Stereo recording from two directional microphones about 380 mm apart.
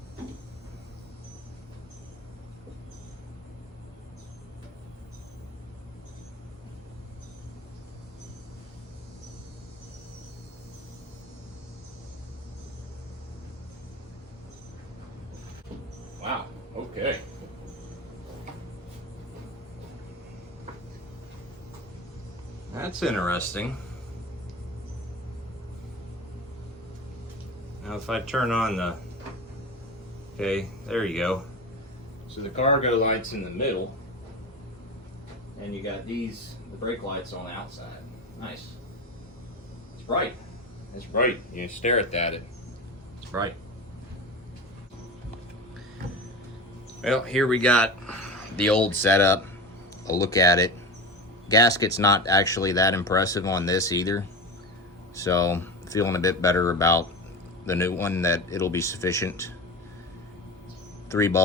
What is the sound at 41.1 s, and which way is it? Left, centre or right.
Speech, left.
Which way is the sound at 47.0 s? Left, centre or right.
Centre.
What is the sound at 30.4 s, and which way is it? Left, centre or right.
Speech, centre.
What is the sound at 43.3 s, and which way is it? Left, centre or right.
Speech, centre.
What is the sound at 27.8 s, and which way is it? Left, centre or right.
Speech, centre.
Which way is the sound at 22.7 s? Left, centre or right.
Centre.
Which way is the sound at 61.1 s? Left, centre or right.
Centre.